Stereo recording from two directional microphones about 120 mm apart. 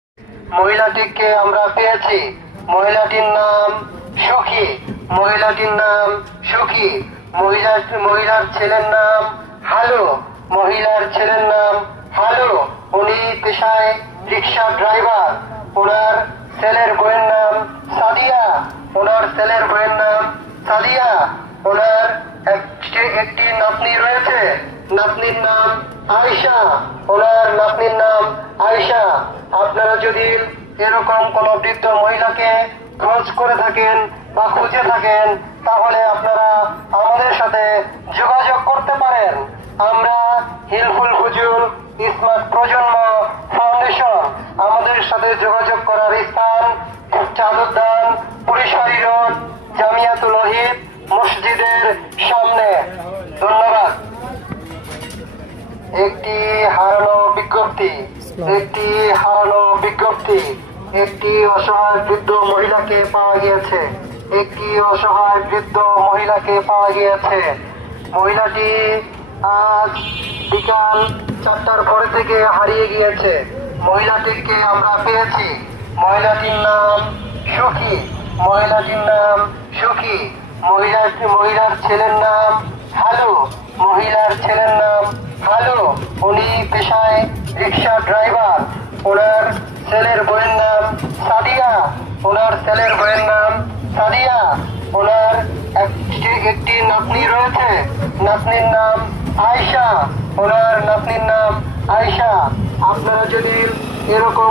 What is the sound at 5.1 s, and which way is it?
Speech, 25° right (ahead or behind).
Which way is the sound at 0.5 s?
15° right (ahead or behind).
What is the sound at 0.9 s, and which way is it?
A man's voice, 35° right (ahead or behind).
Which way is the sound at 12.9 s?
30° right (ahead or behind).